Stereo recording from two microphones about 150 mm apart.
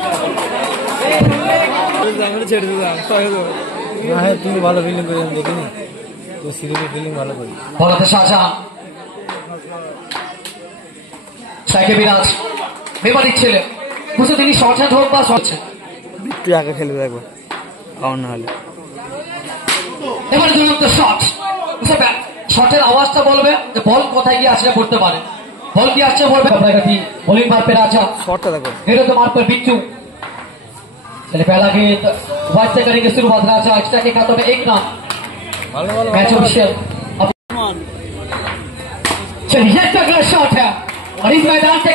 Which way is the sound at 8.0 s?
65° right (ahead or behind).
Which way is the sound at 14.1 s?
65° right (ahead or behind).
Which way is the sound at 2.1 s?
75° left (ahead or behind).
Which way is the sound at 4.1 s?
30° left (ahead or behind).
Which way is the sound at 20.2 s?
65° right (ahead or behind).